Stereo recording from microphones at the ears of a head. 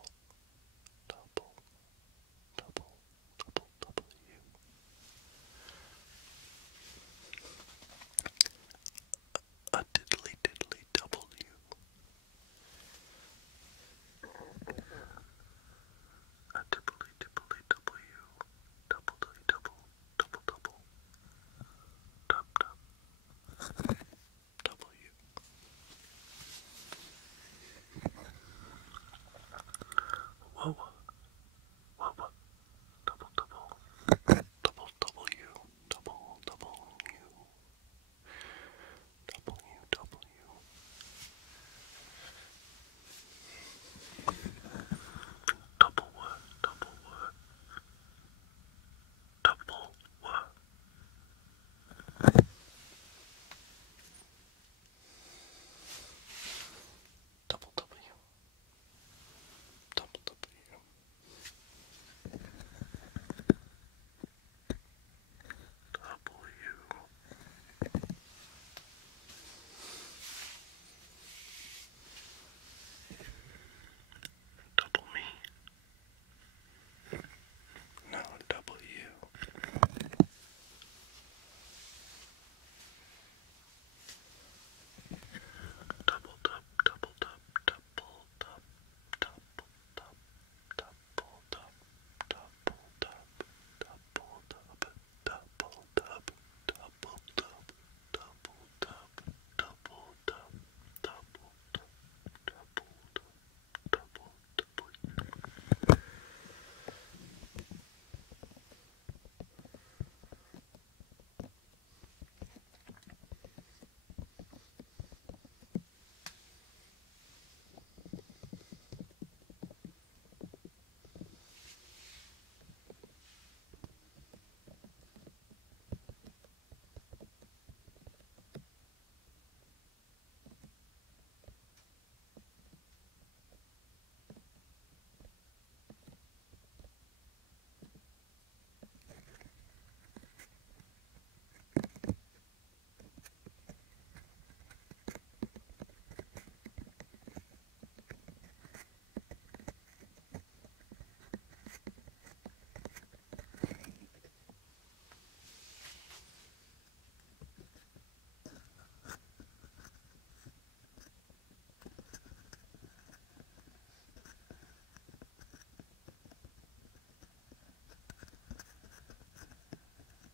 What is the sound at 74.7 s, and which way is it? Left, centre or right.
Whispering, right.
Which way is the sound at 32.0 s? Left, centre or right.
Right.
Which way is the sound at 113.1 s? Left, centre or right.
Left.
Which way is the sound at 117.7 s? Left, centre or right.
Left.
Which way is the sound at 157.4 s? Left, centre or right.
Left.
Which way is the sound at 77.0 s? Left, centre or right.
Right.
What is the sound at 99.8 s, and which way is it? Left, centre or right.
Whispering, left.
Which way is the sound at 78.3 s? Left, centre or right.
Left.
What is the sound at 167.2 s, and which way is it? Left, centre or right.
Horse, left.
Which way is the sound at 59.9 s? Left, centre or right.
Left.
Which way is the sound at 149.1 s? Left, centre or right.
Right.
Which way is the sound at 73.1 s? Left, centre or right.
Right.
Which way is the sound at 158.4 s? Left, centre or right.
Left.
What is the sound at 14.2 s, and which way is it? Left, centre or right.
Stomach rumble, left.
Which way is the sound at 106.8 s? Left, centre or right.
Left.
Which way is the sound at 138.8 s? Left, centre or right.
Right.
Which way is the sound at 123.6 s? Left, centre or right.
Right.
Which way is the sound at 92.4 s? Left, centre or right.
Right.